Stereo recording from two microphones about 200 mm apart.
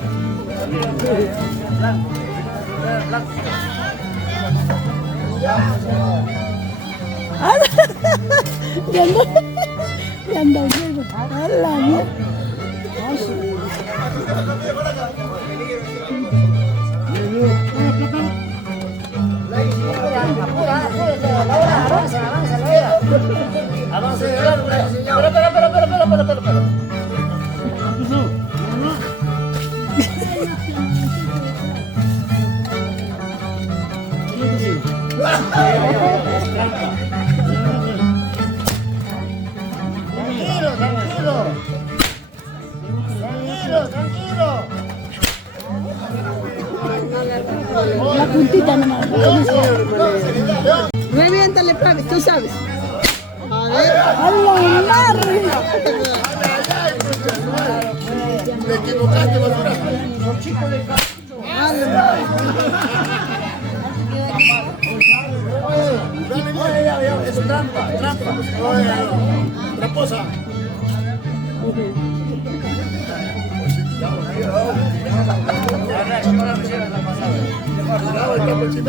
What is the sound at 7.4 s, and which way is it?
Speech, 10° left (ahead or behind).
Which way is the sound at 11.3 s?
15° left (ahead or behind).